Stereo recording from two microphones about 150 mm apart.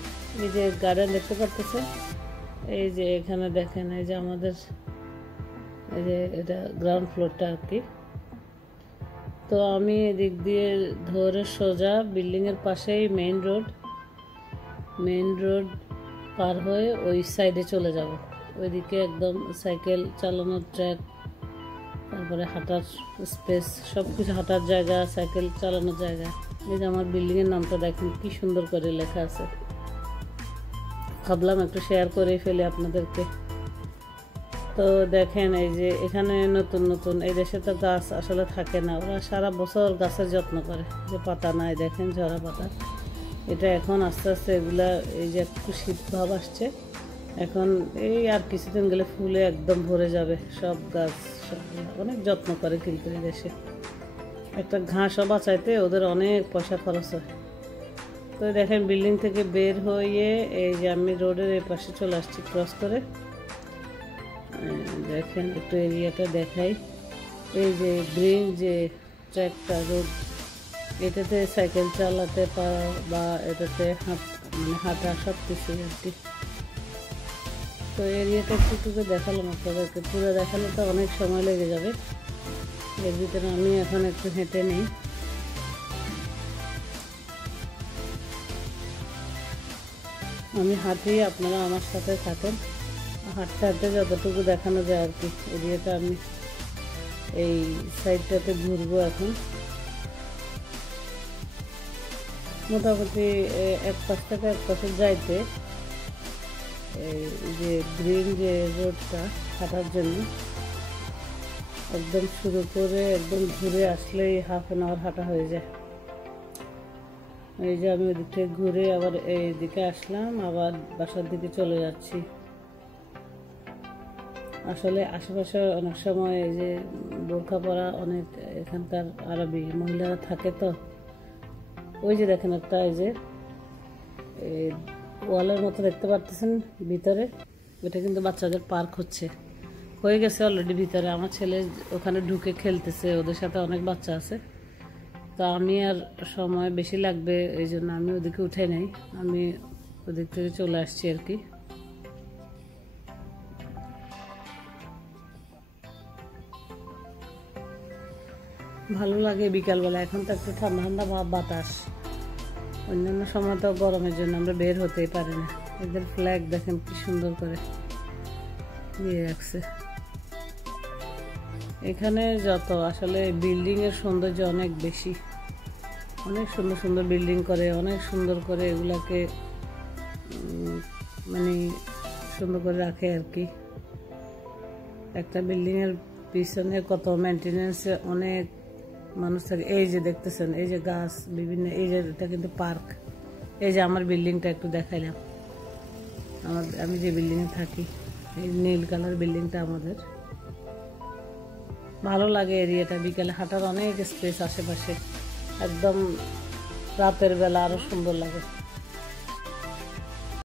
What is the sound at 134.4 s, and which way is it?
Speech, 15° right (ahead or behind).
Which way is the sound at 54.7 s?
Centre (ahead or behind).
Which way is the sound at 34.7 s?
Centre (ahead or behind).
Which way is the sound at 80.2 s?
Centre (ahead or behind).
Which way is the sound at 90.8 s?
5° right (ahead or behind).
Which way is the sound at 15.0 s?
Centre (ahead or behind).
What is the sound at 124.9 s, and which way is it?
Speech, 10° right (ahead or behind).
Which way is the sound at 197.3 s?
15° right (ahead or behind).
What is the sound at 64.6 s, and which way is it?
Speech, centre (ahead or behind).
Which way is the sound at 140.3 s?
10° right (ahead or behind).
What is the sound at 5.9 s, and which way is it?
Music, centre (ahead or behind).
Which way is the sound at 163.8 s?
20° right (ahead or behind).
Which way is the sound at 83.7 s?
5° right (ahead or behind).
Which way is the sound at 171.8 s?
5° right (ahead or behind).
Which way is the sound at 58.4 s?
Centre (ahead or behind).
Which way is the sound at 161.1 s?
20° right (ahead or behind).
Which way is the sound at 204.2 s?
5° right (ahead or behind).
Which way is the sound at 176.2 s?
Centre (ahead or behind).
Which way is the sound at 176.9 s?
20° right (ahead or behind).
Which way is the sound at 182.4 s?
20° right (ahead or behind).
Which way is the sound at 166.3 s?
Centre (ahead or behind).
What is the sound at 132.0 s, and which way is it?
Speech, 10° right (ahead or behind).